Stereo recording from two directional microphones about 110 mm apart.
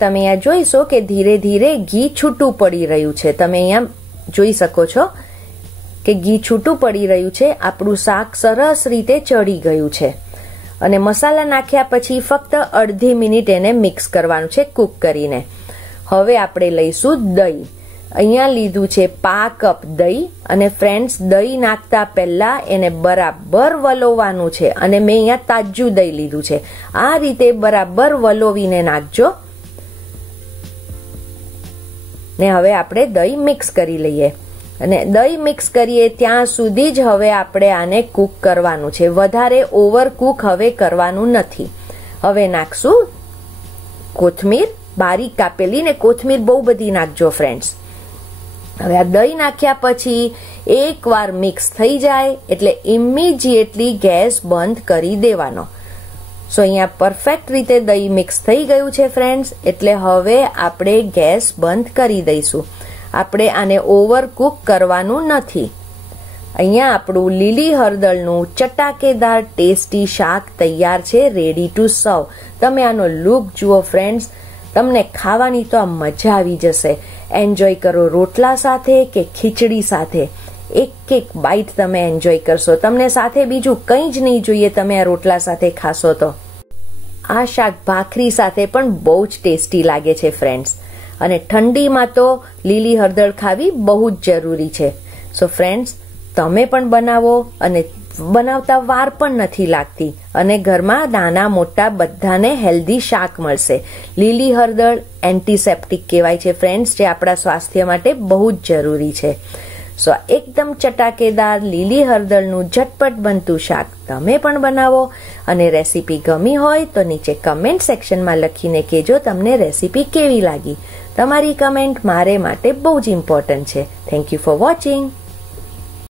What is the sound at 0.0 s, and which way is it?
Speech, 20° left (ahead or behind).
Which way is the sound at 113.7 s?
25° left (ahead or behind).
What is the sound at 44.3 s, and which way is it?
A woman's voice, 25° left (ahead or behind).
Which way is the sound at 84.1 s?
20° left (ahead or behind).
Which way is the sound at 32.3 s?
20° left (ahead or behind).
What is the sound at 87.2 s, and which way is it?
A woman's voice, 20° left (ahead or behind).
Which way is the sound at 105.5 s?
20° left (ahead or behind).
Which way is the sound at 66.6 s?
25° left (ahead or behind).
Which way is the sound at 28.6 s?
25° left (ahead or behind).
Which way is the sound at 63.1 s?
15° left (ahead or behind).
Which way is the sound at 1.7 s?
15° left (ahead or behind).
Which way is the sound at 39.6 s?
30° left (ahead or behind).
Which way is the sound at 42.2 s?
20° left (ahead or behind).